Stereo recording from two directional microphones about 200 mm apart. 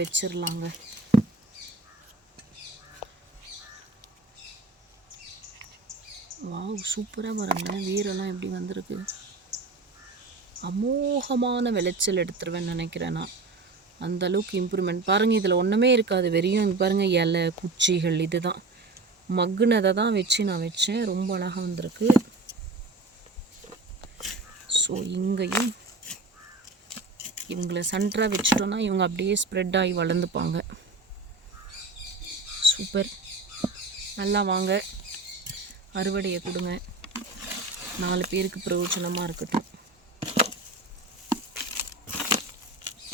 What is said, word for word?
வச்சிடலாங்க. Wow, சூப்பராக பாருங்க, வீரெல்லாம் எப்படி வந்திருக்கு. அமோகமான விளைச்சல் எடுத்துருவேன்னு நினைக்கிறேன் நான். அந்த அளவுக்கு இம்ப்ரூவ்மெண்ட் பாருங்கள். இதில் ஒன்றுமே இருக்காது, வெறியும் இங்கே பாருங்கள் இலை குச்சிகள் இதுதான். மக்குனதை தான் வச்சு நான் வச்சேன். ரொம்ப அழகாக வந்திருக்கு. ஸோ இங்கேயும் இவங்களை சென்டராக வச்சுட்டோன்னா இவங்க அப்படியே ஸ்ப்ரெட் ஆகி வளர்ந்துப்பாங்க. சூப்பர். நல்லா வாங்க, அறுவடையை கொடுங்க, நாலு பேருக்கு பிரயோஜனமாக இருக்கட்டும்.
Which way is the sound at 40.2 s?
25° right (ahead or behind).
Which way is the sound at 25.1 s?
55° right (ahead or behind).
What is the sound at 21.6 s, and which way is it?
Speech, 55° right (ahead or behind).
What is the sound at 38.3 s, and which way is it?
Speech, 55° right (ahead or behind).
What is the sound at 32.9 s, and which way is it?
Speech, 60° right (ahead or behind).